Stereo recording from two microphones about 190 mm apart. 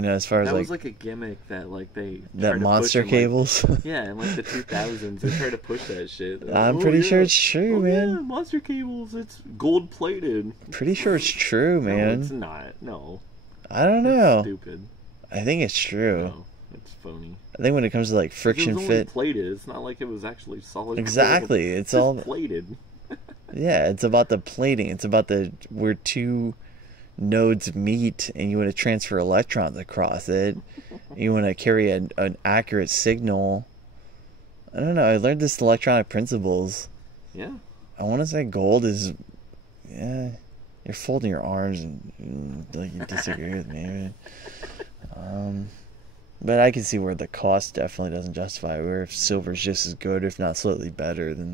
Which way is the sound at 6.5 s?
50° right (ahead or behind).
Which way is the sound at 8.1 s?
20° right (ahead or behind).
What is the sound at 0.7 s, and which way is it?
Speech, 5° right (ahead or behind).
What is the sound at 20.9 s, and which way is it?
Speech, 50° right (ahead or behind).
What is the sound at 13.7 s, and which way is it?
Speech, 50° right (ahead or behind).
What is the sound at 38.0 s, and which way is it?
Speech, 50° right (ahead or behind).